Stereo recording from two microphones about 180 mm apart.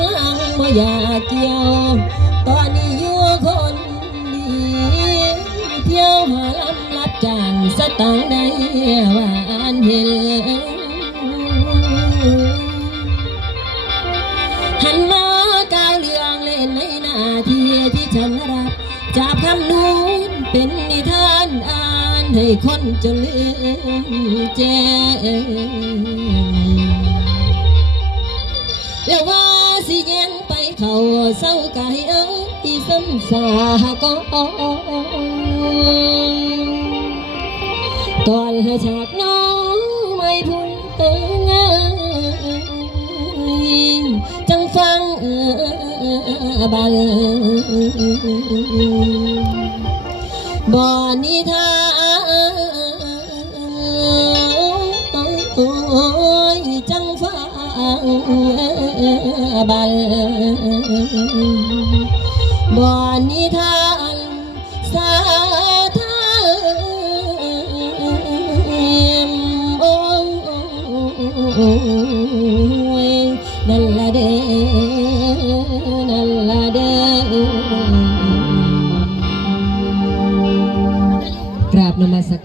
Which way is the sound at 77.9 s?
65° right (ahead or behind).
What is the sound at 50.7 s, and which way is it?
Music, 90° right.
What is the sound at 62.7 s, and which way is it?
Music, 90° right.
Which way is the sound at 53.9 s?
90° right.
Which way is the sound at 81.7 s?
60° right (ahead or behind).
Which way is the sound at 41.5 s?
75° right (ahead or behind).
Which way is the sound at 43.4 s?
75° right (ahead or behind).